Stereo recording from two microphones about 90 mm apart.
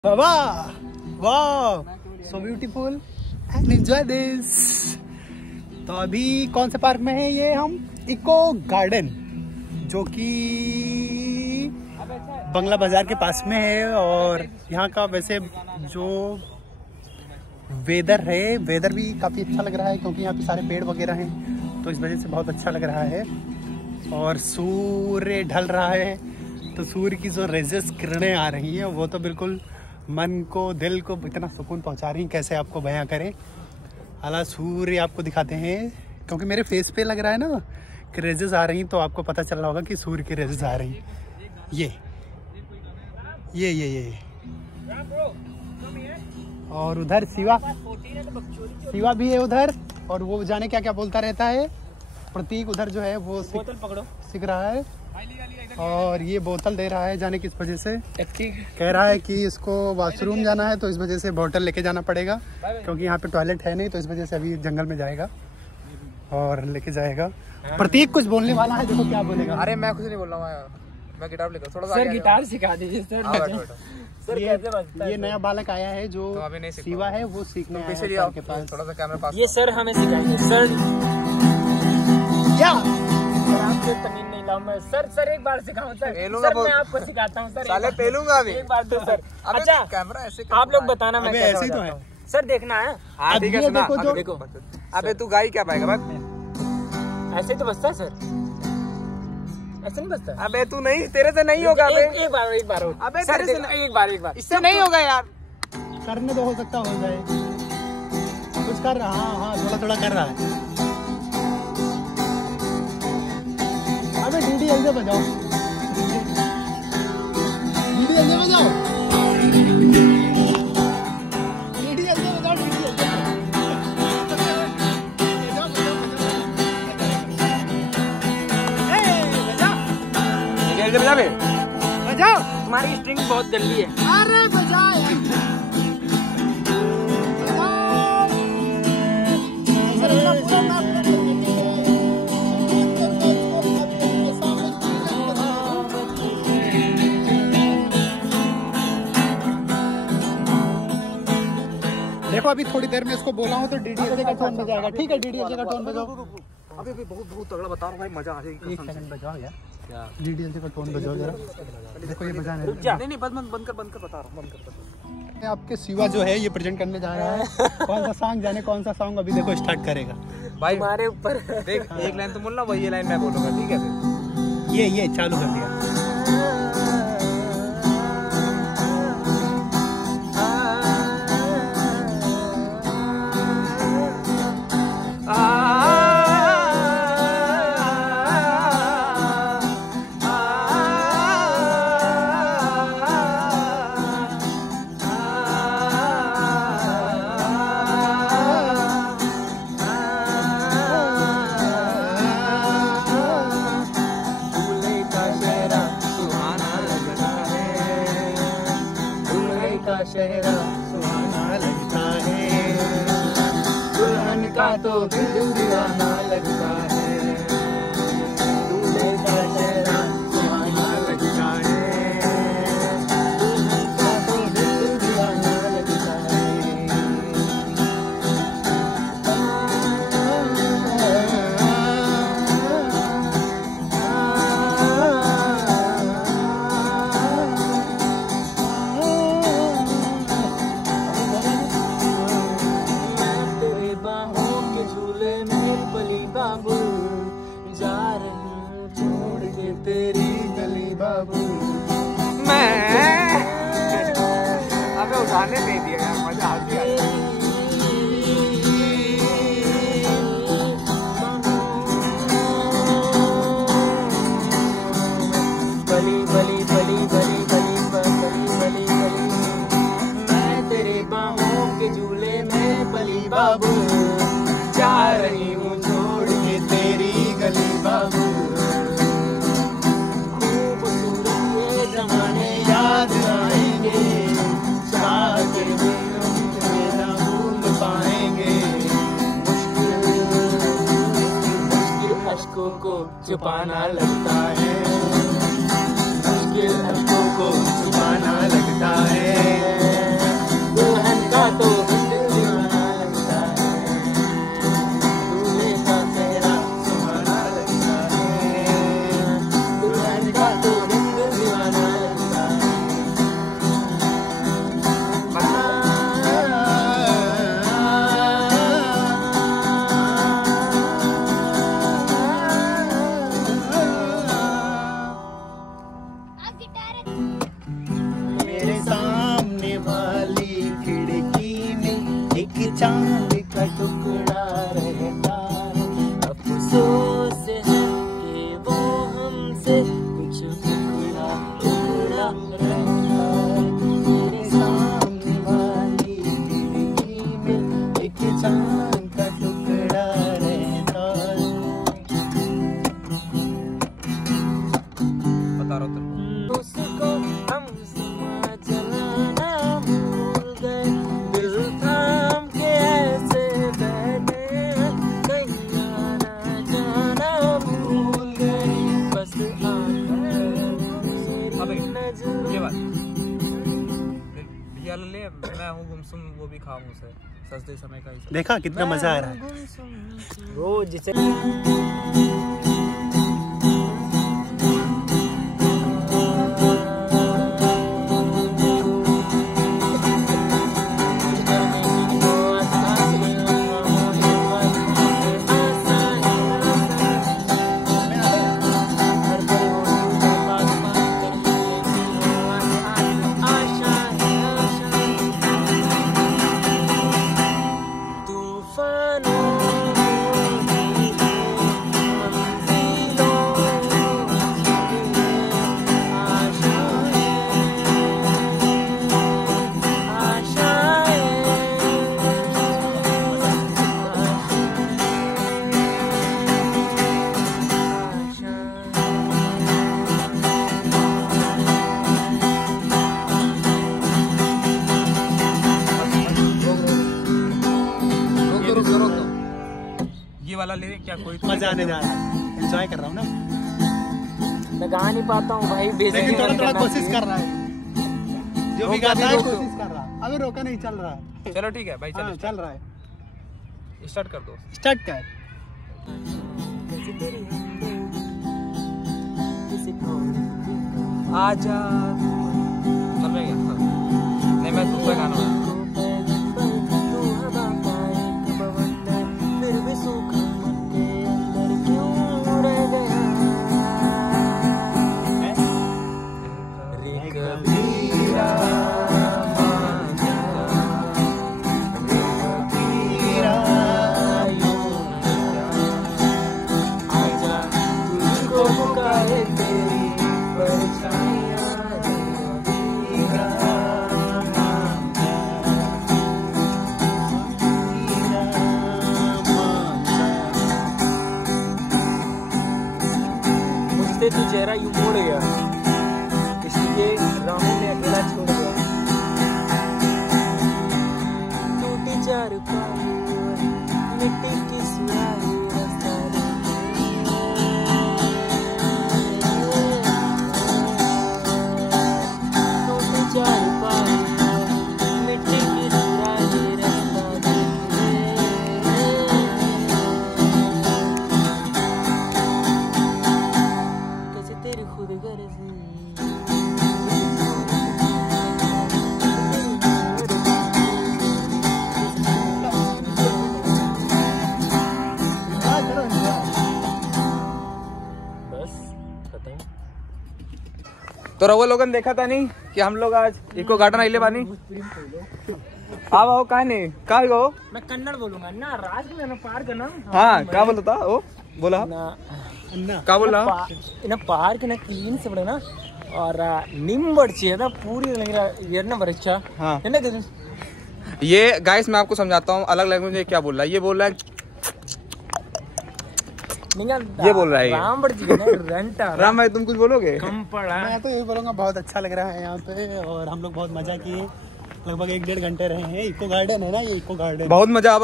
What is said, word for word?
Wow! Wow! So beautiful and enjoy this. तो अभी कौन से पार्क में है ये? हम इको गार्डन, जो कि बंगला बाजार के पास में है। और यहाँ का वैसे जो वेदर है, वेदर भी काफ़ी अच्छा लग रहा है क्योंकि यहाँ पे सारे पेड़ वगैरह हैं, तो इस वजह से बहुत अच्छा लग रहा है। और सूर्य ढल रहा है, तो सूर्य की जो रेजेस किरणें आ रही हैं वो तो बिल्कुल मन को, दिल को इतना सुकून पहुँचा रही हैं, कैसे आपको बयां करें। हालांकि सूर्य आपको दिखाते हैं क्योंकि मेरे फेस पे लग रहा है ना कि रेजेस आ रही हैं, तो आपको पता चल रहा होगा कि सूर्य की रेजेस आ रही हैं। ये ये ये ये और उधर शिवा शिवा भी है उधर, और वो जाने क्या क्या बोलता रहता है। प्रतीक उधर जो है वो बोतल पकड़ो सीख रहा है, और ये बोतल दे रहा है जाने किस वजह से। कह रहा है कि इसको वॉशरूम जाना है, तो इस वजह से बोतल लेके जाना पड़ेगा क्योंकि यहाँ पे टॉयलेट है नहीं, तो इस वजह से अभी जंगल में जाएगा और लेके जाएगा। प्रतीक कुछ बोलने वाला है, देखो क्या बोलेगा। अरे मैं कुछ नहीं बोल रहा हूँ, मैं गिटार लेकर थोड़ा सर गिटार सिखा दीजिए सर। सर ये, ये नया बालक आया है जो तो शिवा है, वो सीखने आया है आपके पास। थोड़ा सा कैमरा पास ये सर हमें सिखाएंगे सर। क्या सर आपको तमीज नहीं लाऊं मैं सर? सर एक बार सिखाऊं सर? सर मैं आपको सिखाता हूं सर, साले पेलूंगा अभी एक बार तो सर। अच्छा कैमरा ऐसे आप लोग बताना, मैं ऐसे ही तो है सर, देखना है। हां ठीक है, सुना देखो देखो। अबे तू गाई क्या पाएगा? बस ऐसे तो बजता है सर, ऐसे नहीं बजता। अबे तू नहीं, तेरे से नहीं होगा। अबे एक बार एक बार अबे तेरे से एक बार एक बार इससे नहीं होगा यार। करने तो हो सकता हो जाए, कुछ कर रहा। हाँ हाँ थोड़ा थोड़ा कर रहा है। अबे डीडी ऐसे बजाओ, डीडी ऐसे बजाओ, डीडी ऐसे बजाओ, डीडी ऐसे बजा बे बजाओ। तुम्हारी स्ट्रिंग बहुत जल्दी है। अरे बजा यार, देखो अभी थोड़ी देर में इसको बोला हूँ तो डीडी ऐसे का टोन बजाएगा। ठीक है, डीडी ऐसे का टोन बजाओ। अभी अभी बहुत बहुत तगड़ा बता रहा हूँ भाई, मजा आ जाएगी। एक सेकंड बजाओ यार, क्या डीडी ऐसे का टोन बजाओ जरा। देखो ये बजाने नहीं नहीं बंद बंद कर बंद कर बता रहा हूँ, बंद कर। आपके शिवा जो है ये प्रेजेंट करने जा रहा है कौन सा सॉन्ग, जाने कौन सा सॉन्ग अभी देखो स्टार्ट करेगा भाई हमारे ऊपर। देख एक लाइन तो बोलना, वही लाइन मैं बोलूंगा, ठीक है? ये ये चालू कर दिया। शहरा सुहाना लगता है, दुल्हन का तो दिल दीवाना लगता है। दूल्हे का शहरा सुहाना लगता है, दुल्हन का तो दिल दीवाना लगता है। जा रही हूँ छोड़ के तेरी गली बाबू मैं। अबे उठाने दे दिया यार, मजा आ गया। बली बली बली बली बली बली बली बली मैं तेरे बाहों के झूले में बली बाबू। जा रही हूँ छोड़ के तेरी गली बाबू। खूबसूरत ये जमाने याद आएंगे, चाह के दिलों में ना भूल पाएंगे। मुश्किल मुश्किल अश्कों को छुपाना लगता है, मुश्किल अश्कों को छुपाना लगता है। दुल्हन का तो मेरे सामने वाली खिड़की में एक चांद का टुकड़ा रहता है। अफसोस है कि वो हमसे कुछ टुकड़ा टुकड़ा रहता है। मेरे सामने वाली खिड़की में एक चांद का टुकड़ा रहता है। बता रहा हूँ उसको हम चलाना भूल गए, दिल थाम के ऐसे बैठे कहीं आना जाना भूल गए। बस ये बात भैया ले मैं हूँ गुमसुम, वो भी खामोश है। सजदे समय का ही देखा कितना मजा आ रहा है वो जिसे वाला ले क्या कोई मजा आने जा रहा है, एंजॉय कर रहा हूँ ना। मैं गा नहीं पाता हूँ भाई, लेकिन थोड़ा थोड़ा कोशिश कर रहा है, जो भी गाता है कोशिश कर रहा है। अभी रोका नहीं, चल रहा है। चलो ठीक है भाई, चल चल रहा है। स्टार्ट कर दो, स्टार्ट कर। आजा चल रहा है। नहीं मैं दूसरा गाना तू चेहरा यूं मोड़ गया, इसलिए रामू ने अकेला छोड़ दिया। टूटी चार पाई मिट्टी की सुराही टूटी चार पाई मिट्टी की सुराही रास्ता तेरी खुद गर्जी तो रवो लोगन देखा था नहीं कि हम लोग आज इको गार्डन आइले बानी। आओ आओ कहा नहीं कहा गो मैं कन्नड़ बोलूंगा ना, राज में पार करना। हाँ क्या बोला था वो बोला क्या बोला इन पार्क ना क्लीन से बड़े ना और निम्बड़ची है ना पूरी ये ना बच्चा। हाँ ये गाइस मैं आपको समझाता हूँ अलग लैंग्वेज में क्या बोल रहा है। ये बोल रहा है ये बोल रहा है राम राम भाई तुम कुछ बोलोगे? मैं तो यही बोलूंगा बहुत अच्छा लग रहा है यहाँ पे और हम लोग बहुत मजा किए, लगभग एक डेढ़ घंटे रहे हैं। इको गार्डन है ना, ये इको गार्डन बहुत मजा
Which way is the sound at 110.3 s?
40° right (ahead or behind).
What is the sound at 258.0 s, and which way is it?
Music, 90° right.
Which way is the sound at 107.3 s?
40° right (ahead or behind).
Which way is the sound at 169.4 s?
5° right (ahead or behind).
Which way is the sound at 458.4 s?
55° right (ahead or behind).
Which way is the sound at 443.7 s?
35° right (ahead or behind).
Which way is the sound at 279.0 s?
40° right (ahead or behind).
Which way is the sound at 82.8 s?
35° right (ahead or behind).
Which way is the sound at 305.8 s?
40° right (ahead or behind).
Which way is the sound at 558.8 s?
30° left (ahead or behind).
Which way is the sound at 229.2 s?
45° right (ahead or behind).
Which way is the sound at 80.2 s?
25° right (ahead or behind).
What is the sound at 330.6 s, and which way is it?
Music, 10° right (ahead or behind).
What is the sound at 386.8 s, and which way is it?
Music, 40° right (ahead or behind).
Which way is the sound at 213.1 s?
45° right (ahead or behind).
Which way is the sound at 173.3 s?
40° right (ahead or behind).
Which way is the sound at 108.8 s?
5° right (ahead or behind).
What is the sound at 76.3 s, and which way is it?
Speech, 10° right (ahead or behind).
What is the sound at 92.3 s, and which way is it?
Speech, 30° right (ahead or behind).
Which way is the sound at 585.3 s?
90° right.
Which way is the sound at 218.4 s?
40° right (ahead or behind).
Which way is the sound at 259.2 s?
35° right (ahead or behind).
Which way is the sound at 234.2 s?
45° right (ahead or behind).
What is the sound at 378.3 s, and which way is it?
Speech, 5° right (ahead or behind).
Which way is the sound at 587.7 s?
5° right (ahead or behind).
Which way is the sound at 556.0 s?
25° right (ahead or behind).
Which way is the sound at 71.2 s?
35° right (ahead or behind).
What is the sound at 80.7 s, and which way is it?
Music, 25° right (ahead or behind).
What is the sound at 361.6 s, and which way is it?
Music, 30° right (ahead or behind).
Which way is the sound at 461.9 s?
35° right (ahead or behind).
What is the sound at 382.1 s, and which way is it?
Music, 15° right (ahead or behind).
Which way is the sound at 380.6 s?
50° right (ahead or behind).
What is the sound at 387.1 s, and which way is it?
Music, 25° right (ahead or behind).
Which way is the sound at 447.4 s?
35° right (ahead or behind).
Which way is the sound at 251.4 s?
35° right (ahead or behind).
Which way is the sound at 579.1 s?
25° left (ahead or behind).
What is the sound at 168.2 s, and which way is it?
Speech, 15° right (ahead or behind).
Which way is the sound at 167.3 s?
45° right (ahead or behind).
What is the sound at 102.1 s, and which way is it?
A woman's voice, 65° right (ahead or behind).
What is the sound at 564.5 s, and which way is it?
Speech, 60° right (ahead or behind).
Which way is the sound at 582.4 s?
65° right (ahead or behind).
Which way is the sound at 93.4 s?
20° right (ahead or behind).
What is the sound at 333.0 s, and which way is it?
Music, 40° right (ahead or behind).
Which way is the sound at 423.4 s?
25° right (ahead or behind).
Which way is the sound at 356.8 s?
20° right (ahead or behind).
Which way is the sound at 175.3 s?
30° right (ahead or behind).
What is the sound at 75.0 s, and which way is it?
Speech, 20° left (ahead or behind).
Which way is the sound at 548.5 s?
70° right (ahead or behind).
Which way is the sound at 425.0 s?
5° right (ahead or behind).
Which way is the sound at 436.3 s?
35° left (ahead or behind).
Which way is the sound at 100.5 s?
20° right (ahead or behind).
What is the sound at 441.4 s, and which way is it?
Music, 5° left (ahead or behind).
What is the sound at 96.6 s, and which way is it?
Music, 35° right (ahead or behind).